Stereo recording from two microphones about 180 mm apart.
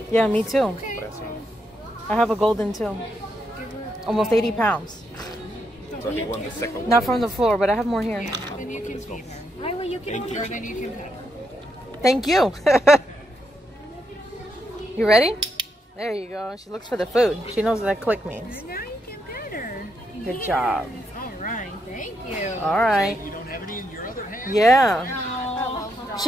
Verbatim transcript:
Yeah, me too. I have a golden too. Almost eighty pounds. So he won the second one. Not from the floor, but I have more here. Then you can feed her. Well, you can Thank you. Or then you can pet her. Thank you. You ready? There you go. She looks for the food. She knows what that click means. And now you can pet her. Good yes. job. All right. Thank you. All right. You don't have any in your other hand? Yeah. Oh.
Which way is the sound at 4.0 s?
Centre (ahead or behind).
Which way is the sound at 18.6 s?
55° left (ahead or behind).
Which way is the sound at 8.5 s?
45° left (ahead or behind).